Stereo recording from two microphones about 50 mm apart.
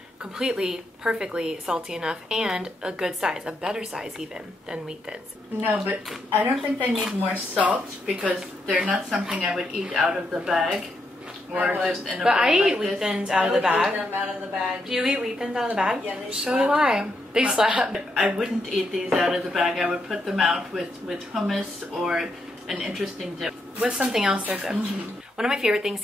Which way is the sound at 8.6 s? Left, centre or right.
Right.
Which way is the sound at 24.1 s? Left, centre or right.
Centre.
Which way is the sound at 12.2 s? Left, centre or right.
Centre.